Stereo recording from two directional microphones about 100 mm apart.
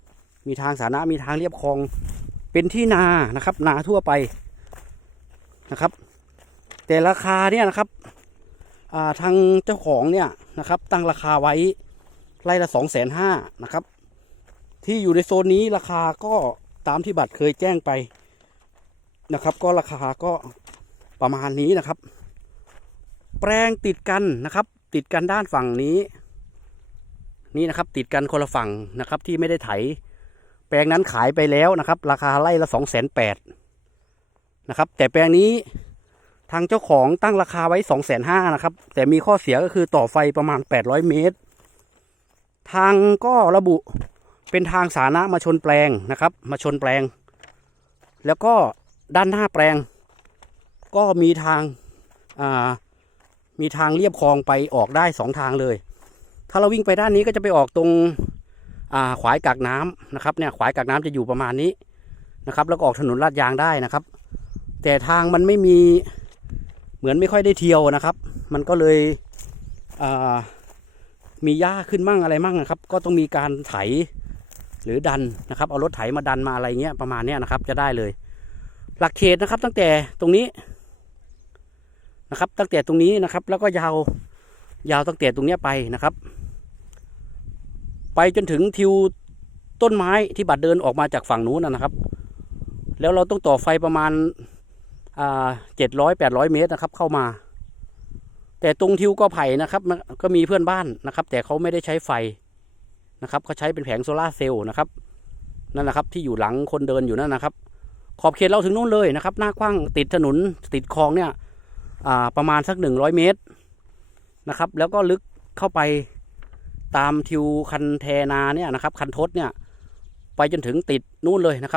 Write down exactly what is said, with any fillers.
มีทางสาธารณะมีทางเรียบคลองเป็นที่นานะครับนาทั่วไปนะครับแต่ราคาเนี่ยนะครับทางเจ้าของเนี่ยนะครับตั้งราคาไว้ไร่ละสองแสนห้านะครับที่อยู่ในโซนนี้ราคาก็ตามที่บัตรเคยแจ้งไปนะครับก็ราคาก็ประมาณนี้นะครับแปลงติดกันนะครับติดกันด้านฝั่งนี้นี่นะครับติดกันคนละฝั่งนะครับที่ไม่ได้ไถแปลงนั้นขายไปแล้วนะครับราคาไร่ละสองแสนแปดนะครับแต่แปลงนี้ทางเจ้าของตั้งราคาไว้สองแสนห้านะครับแต่มีข้อเสียก็คือต่อไฟประมาณแปดร้อยเมตรทางก็ระบุเป็นทางสาธารณะมาชนแปลงนะครับมาชนแปลงแล้วก็ด้านหน้าแปลงก็มีทางอ่ามีทางเลียบคลองไปออกได้สองทางเลยถ้าเราวิ่งไปด้านนี้ก็จะไปออกตรงอ่าขวายกากน้ำนะครับเนี่ยขวายกากน้ำจะอยู่ประมาณนี้นะครับแล้วก็ออกถนนลาดยางได้นะครับแต่ทางมันไม่มีเหมือนไม่ค่อยได้เที่ยวนะครับมันก็เลยอ่ามีหญ้าขึ้นมั่งอะไรมั่งนะครับก็ต้องมีการไถหรือดันนะครับเอารถไถมาดันมาอะไรเงี้ยประมาณเนี้ยนะครับจะได้เลยหลักเขตนะครับตั้งแต่ตรงนี้นะครับตั้งแต่ตรงนี้นะครับแล้วก็ยาวยาวตั้งแต่ตรงนี้ไปนะครับไปจนถึงทิวต้นไม้ที่บัดเดินออกมาจากฝั่งนู้นนะครับแล้วเราต้องต่อไฟประมาณอ่าเจ็ดร้อยแปดร้อยเมตรนะครับเข้ามาแต่ตรงทิวก็ไผ่นะครับก็มีเพื่อนบ้านนะครับแต่เขาไม่ได้ใช้ไฟนะครับเขาใช้เป็นแผงโซล่าเซลล์นะครับนั่นนะครับที่อยู่หลังคนเดินอยู่นั่นนะครับขอบเขตเราถึงนู้นเลยนะครับหน้ากว้างติดถนนติดคลองเนี่ยอ่าประมาณสักหนึ่งร้อยเมตรนะครับแล้วก็ลึกเข้าไปตามทิวคันแทนาเนี่ยนะครับคันทดเนี่ยไปจนถึงติดนู่นเลยนะครับ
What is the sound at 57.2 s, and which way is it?
Speech, 10° left (ahead or behind).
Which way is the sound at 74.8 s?
90° left.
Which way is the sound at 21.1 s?
40° left (ahead or behind).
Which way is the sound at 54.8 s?
35° left (ahead or behind).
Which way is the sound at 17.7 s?
60° left (ahead or behind).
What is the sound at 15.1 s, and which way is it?
Speech, 60° left (ahead or behind).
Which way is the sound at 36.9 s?
15° right (ahead or behind).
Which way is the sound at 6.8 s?
30° right (ahead or behind).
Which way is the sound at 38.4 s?
25° right (ahead or behind).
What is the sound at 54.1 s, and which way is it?
Speech, 75° left (ahead or behind).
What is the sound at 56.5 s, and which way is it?
Speech, 35° left (ahead or behind).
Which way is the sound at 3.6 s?
30° right (ahead or behind).